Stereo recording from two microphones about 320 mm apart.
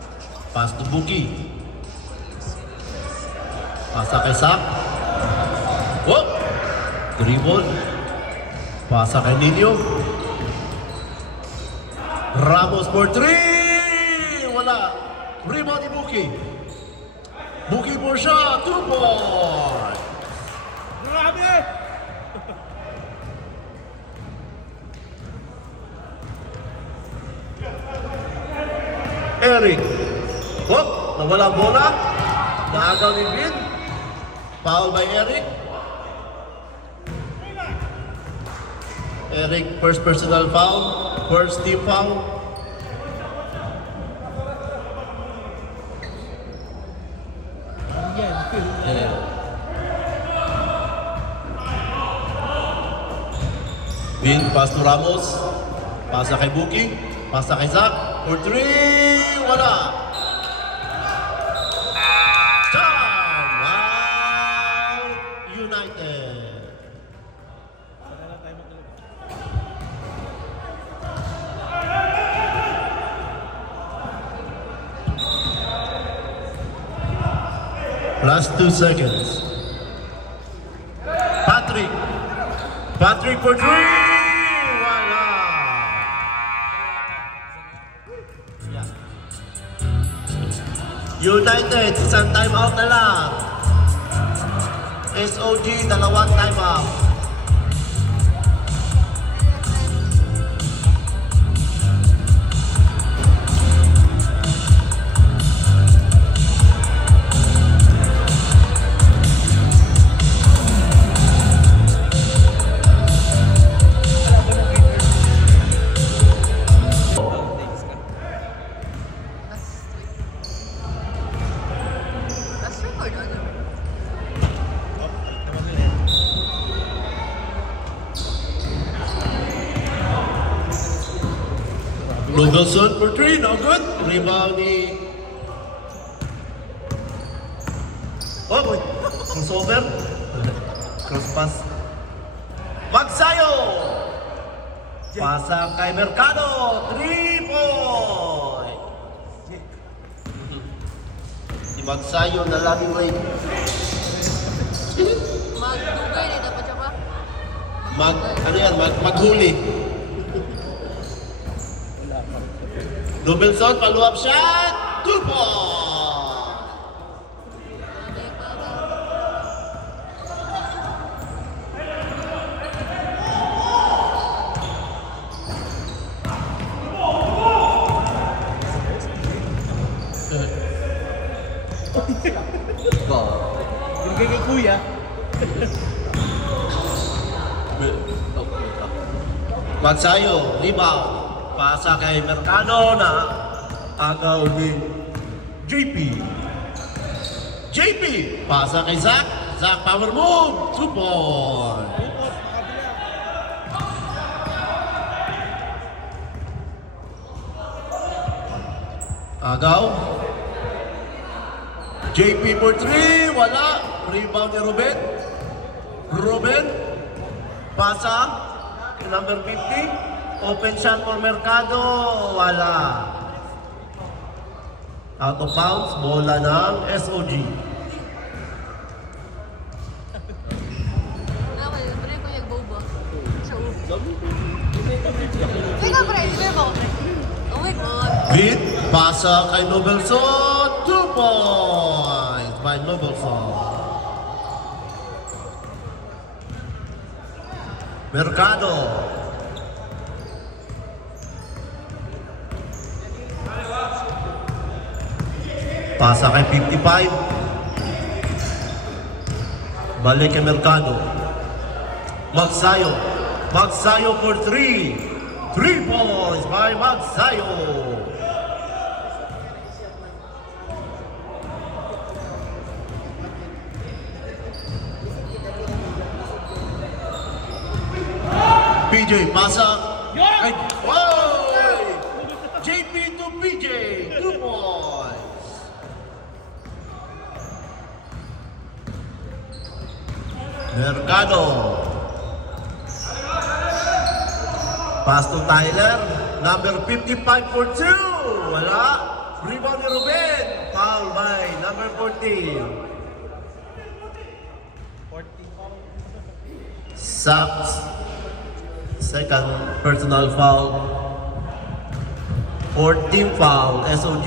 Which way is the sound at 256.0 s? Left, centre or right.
Centre.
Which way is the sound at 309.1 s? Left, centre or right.
Centre.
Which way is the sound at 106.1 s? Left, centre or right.
Centre.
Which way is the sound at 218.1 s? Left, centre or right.
Centre.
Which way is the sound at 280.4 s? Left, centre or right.
Centre.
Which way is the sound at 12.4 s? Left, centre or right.
Centre.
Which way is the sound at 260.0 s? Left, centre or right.
Centre.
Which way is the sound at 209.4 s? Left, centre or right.
Centre.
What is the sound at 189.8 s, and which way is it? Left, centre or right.
A man's voice, centre.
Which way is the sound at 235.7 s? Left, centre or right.
Centre.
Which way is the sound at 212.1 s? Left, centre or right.
Centre.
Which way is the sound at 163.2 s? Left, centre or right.
Centre.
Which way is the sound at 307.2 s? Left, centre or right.
Centre.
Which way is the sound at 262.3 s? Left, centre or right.
Centre.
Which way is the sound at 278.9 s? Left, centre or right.
Centre.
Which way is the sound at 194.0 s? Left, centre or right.
Centre.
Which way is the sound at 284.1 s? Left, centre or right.
Left.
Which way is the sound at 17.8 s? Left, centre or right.
Centre.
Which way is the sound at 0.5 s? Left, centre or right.
Centre.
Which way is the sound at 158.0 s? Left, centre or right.
Centre.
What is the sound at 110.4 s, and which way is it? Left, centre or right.
Music, centre.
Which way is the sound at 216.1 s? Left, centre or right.
Centre.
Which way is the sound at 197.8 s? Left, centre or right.
Centre.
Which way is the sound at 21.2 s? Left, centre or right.
Left.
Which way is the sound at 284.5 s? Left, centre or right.
Centre.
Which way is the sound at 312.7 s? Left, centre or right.
Centre.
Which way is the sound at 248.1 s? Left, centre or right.
Centre.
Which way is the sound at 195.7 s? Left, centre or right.
Centre.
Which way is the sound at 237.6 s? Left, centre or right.
Centre.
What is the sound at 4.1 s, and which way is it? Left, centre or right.
Speech, centre.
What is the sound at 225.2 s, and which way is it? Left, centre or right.
A man's voice, centre.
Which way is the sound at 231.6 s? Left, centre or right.
Centre.